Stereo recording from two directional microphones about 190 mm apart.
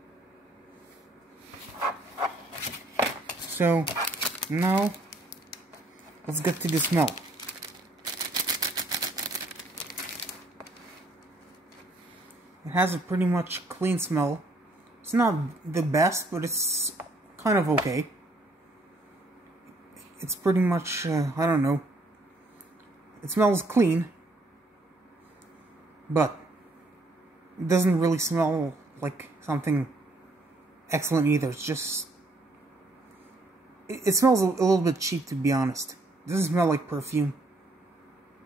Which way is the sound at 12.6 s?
10° right (ahead or behind).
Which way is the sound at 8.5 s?
20° right (ahead or behind).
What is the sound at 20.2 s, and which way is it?
Speech, 10° right (ahead or behind).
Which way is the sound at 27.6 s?
15° right (ahead or behind).